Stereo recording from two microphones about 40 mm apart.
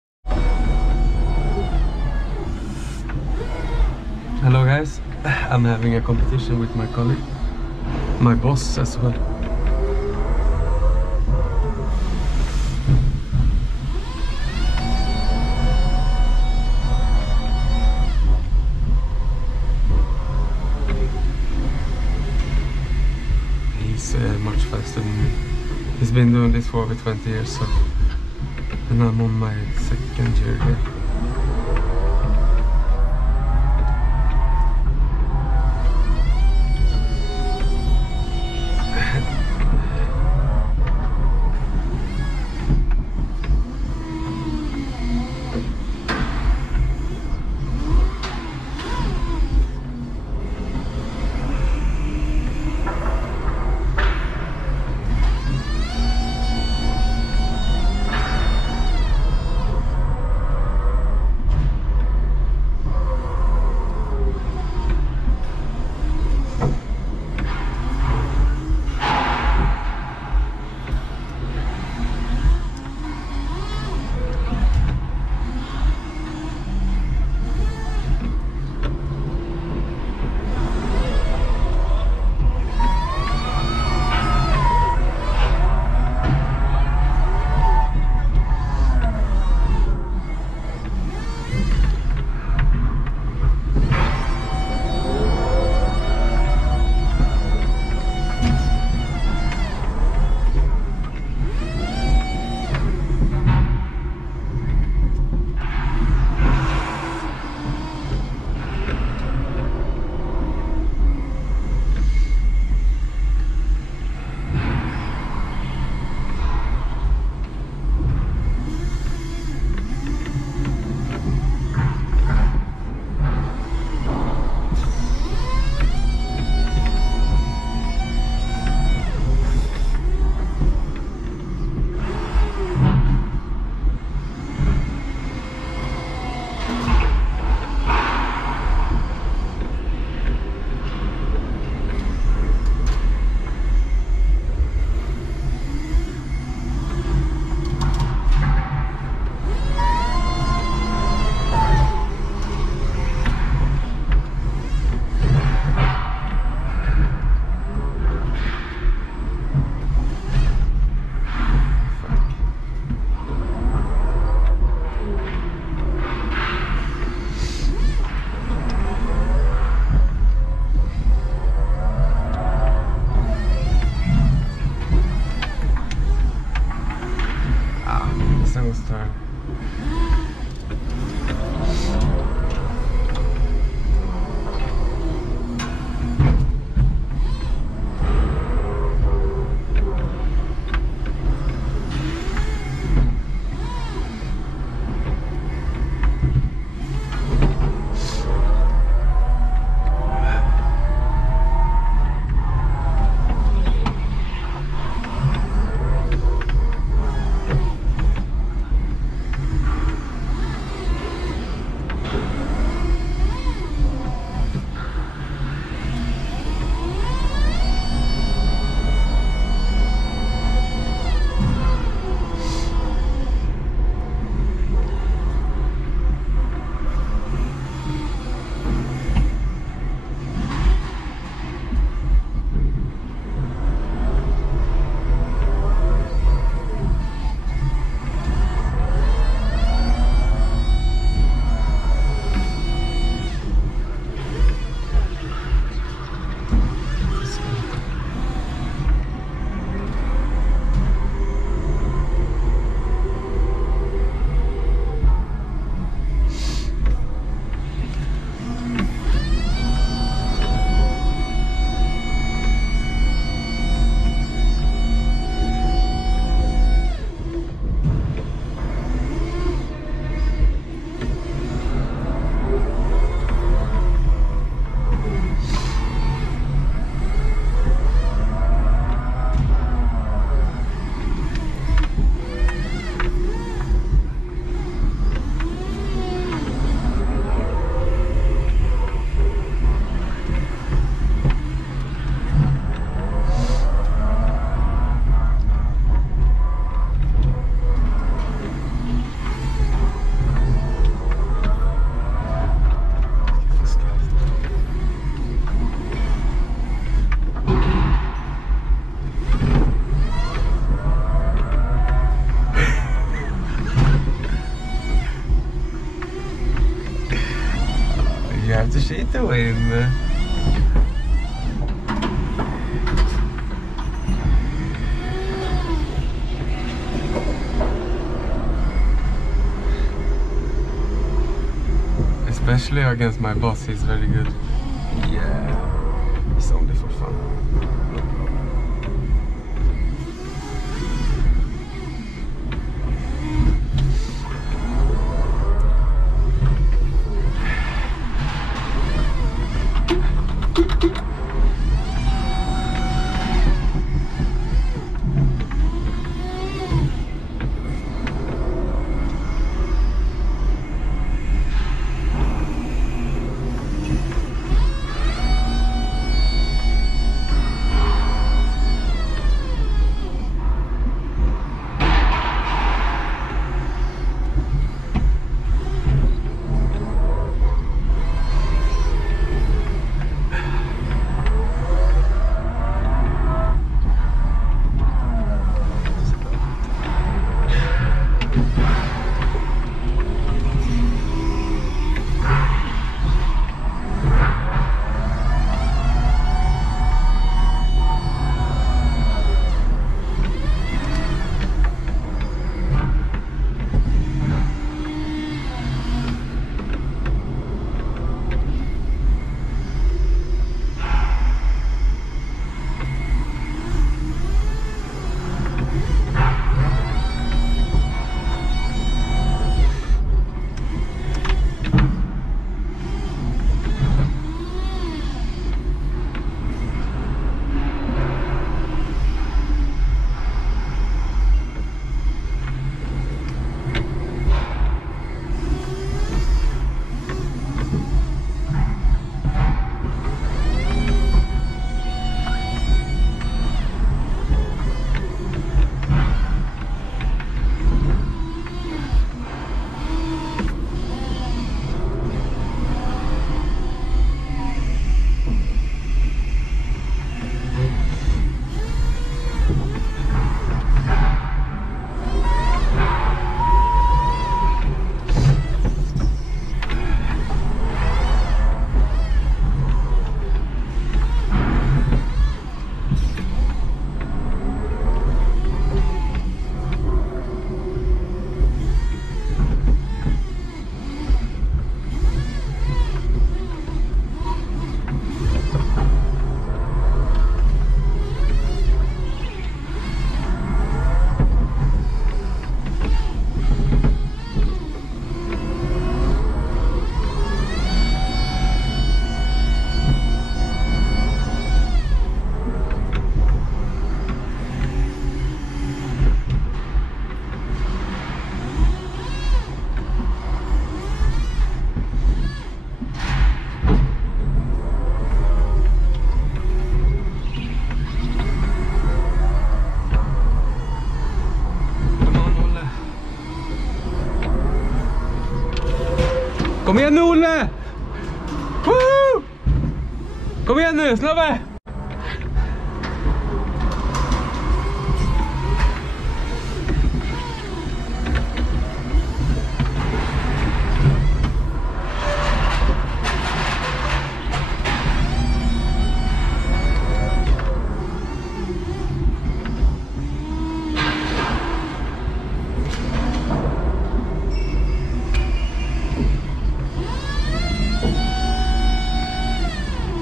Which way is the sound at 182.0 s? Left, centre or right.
Left.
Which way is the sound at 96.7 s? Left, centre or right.
Left.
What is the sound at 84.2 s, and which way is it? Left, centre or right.
Music, centre.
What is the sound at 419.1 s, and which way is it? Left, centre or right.
Music, centre.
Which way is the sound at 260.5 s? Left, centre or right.
Left.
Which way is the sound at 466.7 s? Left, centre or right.
Centre.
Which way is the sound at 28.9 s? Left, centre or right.
Centre.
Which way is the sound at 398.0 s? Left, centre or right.
Centre.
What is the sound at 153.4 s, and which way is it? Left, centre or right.
Music, left.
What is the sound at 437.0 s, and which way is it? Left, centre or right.
Vehicle, left.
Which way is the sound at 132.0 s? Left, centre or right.
Left.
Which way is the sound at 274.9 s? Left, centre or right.
Left.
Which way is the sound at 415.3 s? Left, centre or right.
Centre.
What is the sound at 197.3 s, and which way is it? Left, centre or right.
Music, centre.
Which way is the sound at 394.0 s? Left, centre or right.
Left.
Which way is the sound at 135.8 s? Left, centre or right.
Centre.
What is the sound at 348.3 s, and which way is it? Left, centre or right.
Music, left.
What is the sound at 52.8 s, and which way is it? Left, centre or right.
Vehicle, centre.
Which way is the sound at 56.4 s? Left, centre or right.
Centre.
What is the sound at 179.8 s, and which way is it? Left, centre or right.
Vehicle, centre.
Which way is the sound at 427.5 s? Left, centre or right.
Left.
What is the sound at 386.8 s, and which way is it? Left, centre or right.
Music, left.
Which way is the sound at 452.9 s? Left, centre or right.
Centre.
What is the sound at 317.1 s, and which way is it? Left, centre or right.
Vehicle, centre.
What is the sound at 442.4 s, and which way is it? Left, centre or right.
Music, centre.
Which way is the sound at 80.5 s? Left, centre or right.
Centre.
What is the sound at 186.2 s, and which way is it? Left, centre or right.
Music, left.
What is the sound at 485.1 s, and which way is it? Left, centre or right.
Music, left.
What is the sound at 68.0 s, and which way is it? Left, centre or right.
Vehicle, left.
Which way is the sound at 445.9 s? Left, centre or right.
Left.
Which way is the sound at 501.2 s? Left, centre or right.
Centre.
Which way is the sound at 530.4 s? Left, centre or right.
Centre.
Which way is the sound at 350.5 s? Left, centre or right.
Left.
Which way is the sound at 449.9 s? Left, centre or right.
Centre.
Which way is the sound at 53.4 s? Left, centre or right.
Left.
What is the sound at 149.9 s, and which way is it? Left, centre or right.
Music, centre.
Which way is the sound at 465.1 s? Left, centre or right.
Centre.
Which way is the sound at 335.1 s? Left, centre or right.
Centre.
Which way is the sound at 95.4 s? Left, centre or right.
Centre.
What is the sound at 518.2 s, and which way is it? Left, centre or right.
Music, centre.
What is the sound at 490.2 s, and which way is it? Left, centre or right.
Vehicle, left.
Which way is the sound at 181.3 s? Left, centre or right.
Left.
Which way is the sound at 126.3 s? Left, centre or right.
Centre.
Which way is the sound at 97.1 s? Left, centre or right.
Centre.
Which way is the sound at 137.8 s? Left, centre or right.
Left.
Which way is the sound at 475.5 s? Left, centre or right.
Centre.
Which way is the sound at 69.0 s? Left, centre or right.
Left.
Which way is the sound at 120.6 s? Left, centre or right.
Left.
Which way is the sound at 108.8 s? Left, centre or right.
Left.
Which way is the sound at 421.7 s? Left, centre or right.
Left.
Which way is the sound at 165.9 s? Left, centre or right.
Left.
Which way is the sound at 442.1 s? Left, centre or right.
Left.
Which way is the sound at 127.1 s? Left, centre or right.
Centre.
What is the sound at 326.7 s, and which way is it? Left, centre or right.
Train, left.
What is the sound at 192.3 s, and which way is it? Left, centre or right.
Vehicle, centre.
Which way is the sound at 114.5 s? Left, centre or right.
Left.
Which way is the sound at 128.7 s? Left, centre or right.
Centre.